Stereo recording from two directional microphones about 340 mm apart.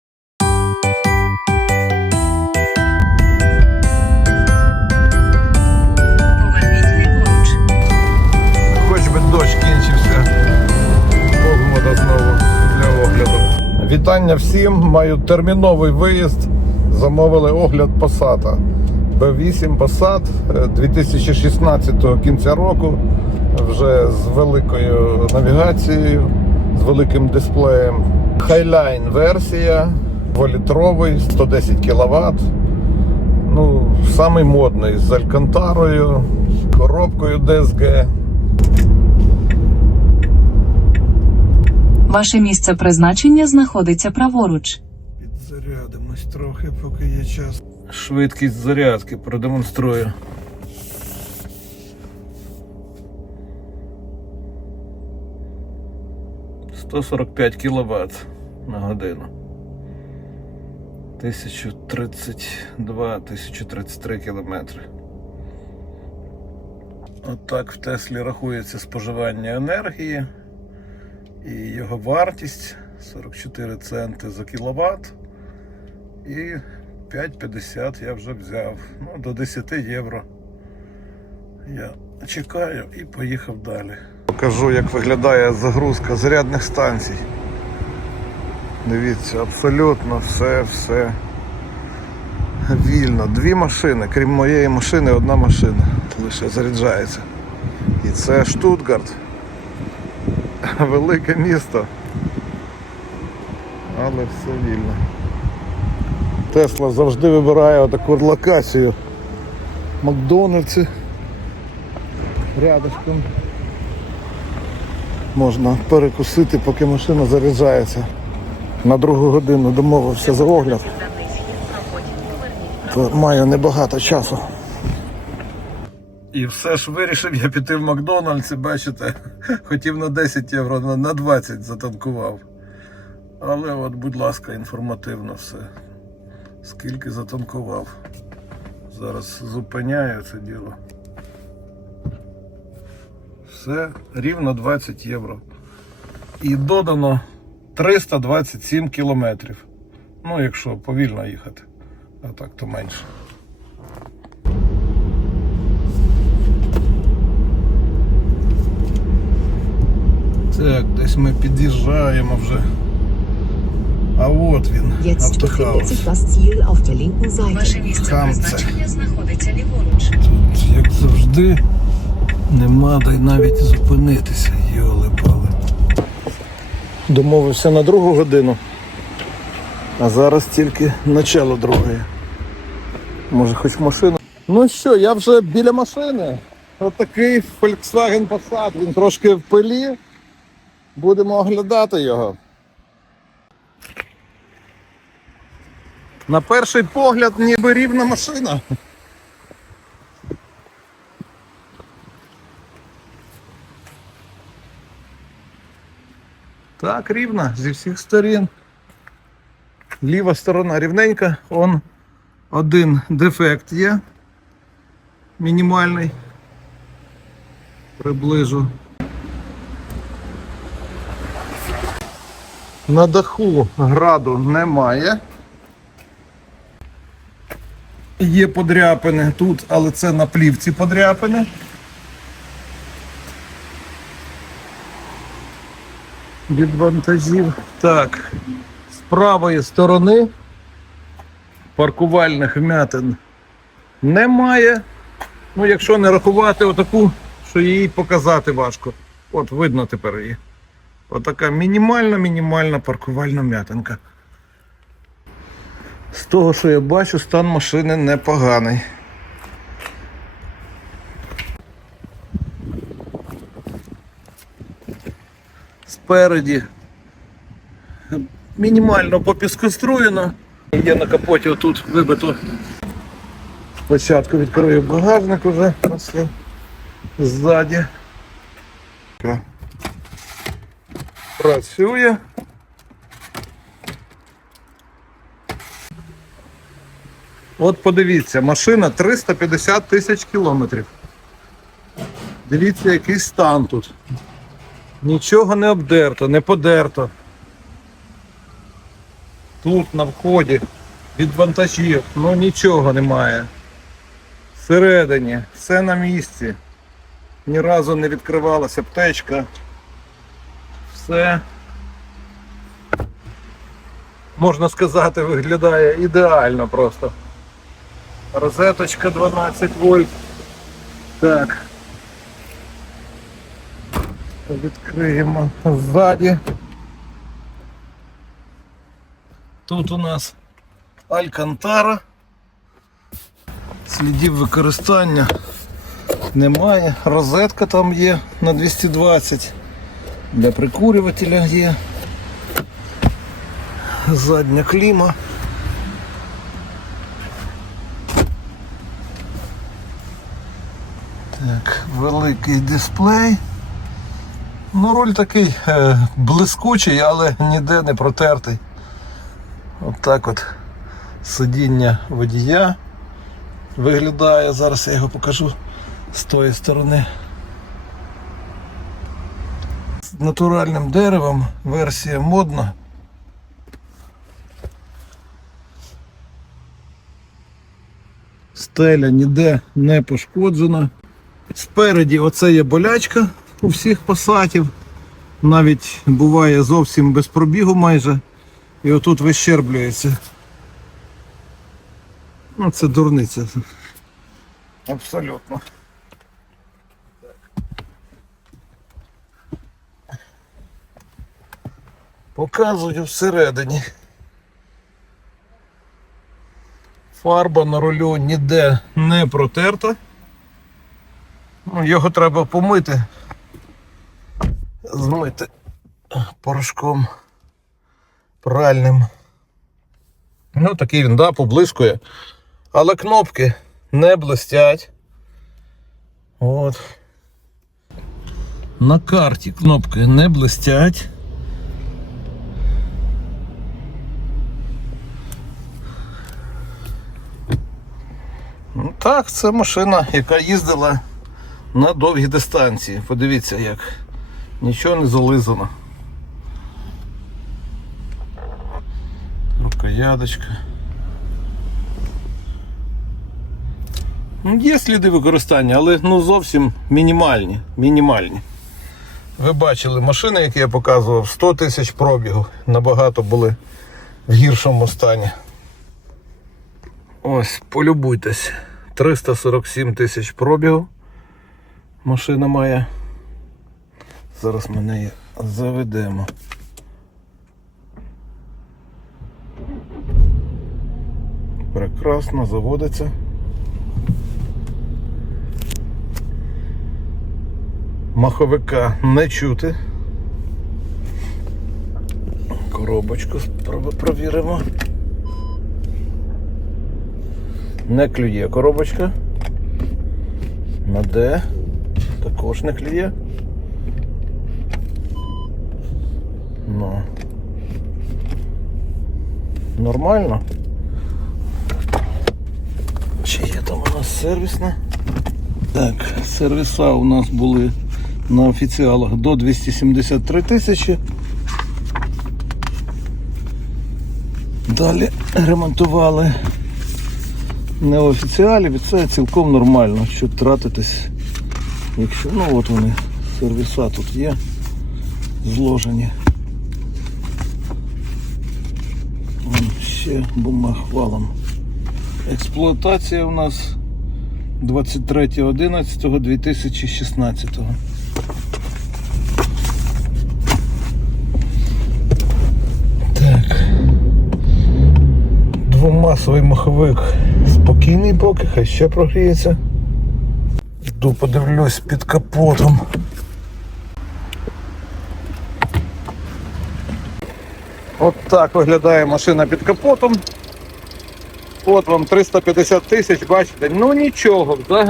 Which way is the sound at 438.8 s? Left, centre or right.
Centre.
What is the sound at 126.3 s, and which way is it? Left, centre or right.
Speech, centre.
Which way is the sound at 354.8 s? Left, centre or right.
Centre.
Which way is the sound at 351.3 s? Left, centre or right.
Centre.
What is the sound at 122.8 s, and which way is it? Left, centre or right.
A man's voice, centre.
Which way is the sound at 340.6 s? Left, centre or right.
Centre.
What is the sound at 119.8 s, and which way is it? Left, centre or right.
Speech, centre.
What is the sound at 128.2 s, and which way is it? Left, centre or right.
A man's voice, centre.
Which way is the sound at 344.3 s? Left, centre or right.
Centre.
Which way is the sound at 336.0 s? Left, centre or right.
Centre.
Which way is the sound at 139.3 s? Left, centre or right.
Right.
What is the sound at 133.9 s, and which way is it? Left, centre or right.
Speech, right.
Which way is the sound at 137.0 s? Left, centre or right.
Right.